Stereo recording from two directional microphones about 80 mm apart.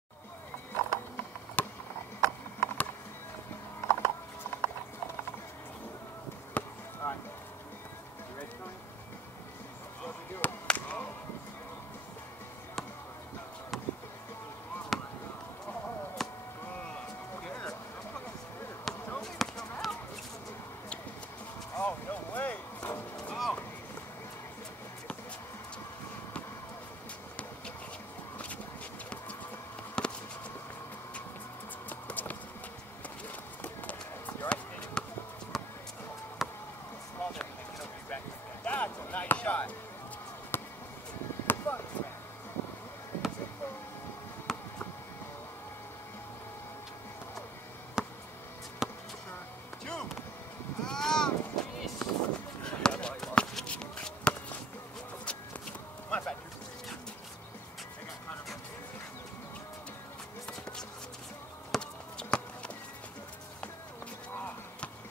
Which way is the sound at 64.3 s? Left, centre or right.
Centre.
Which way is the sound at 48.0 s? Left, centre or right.
Centre.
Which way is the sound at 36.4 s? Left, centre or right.
Centre.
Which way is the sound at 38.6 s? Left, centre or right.
Centre.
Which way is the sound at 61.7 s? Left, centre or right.
Centre.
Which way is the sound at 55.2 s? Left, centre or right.
Centre.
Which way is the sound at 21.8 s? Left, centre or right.
Centre.